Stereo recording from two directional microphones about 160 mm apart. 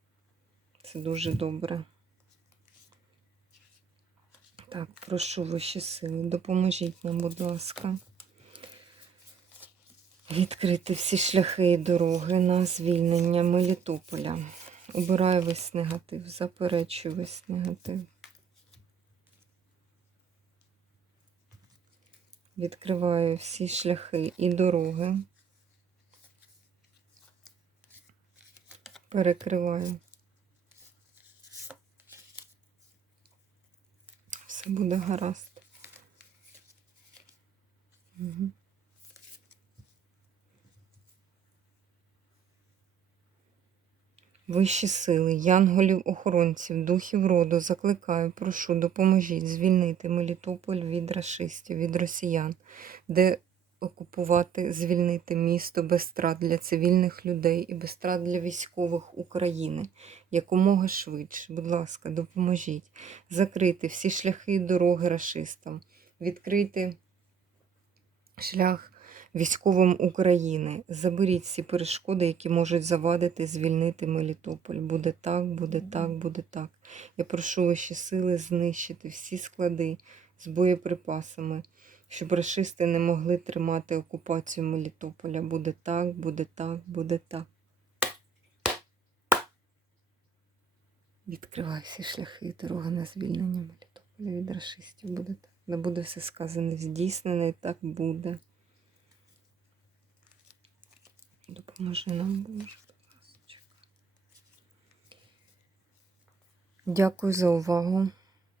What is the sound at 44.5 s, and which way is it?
Speech, 45° right (ahead or behind).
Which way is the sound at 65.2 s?
55° right (ahead or behind).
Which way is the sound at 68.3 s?
70° right (ahead or behind).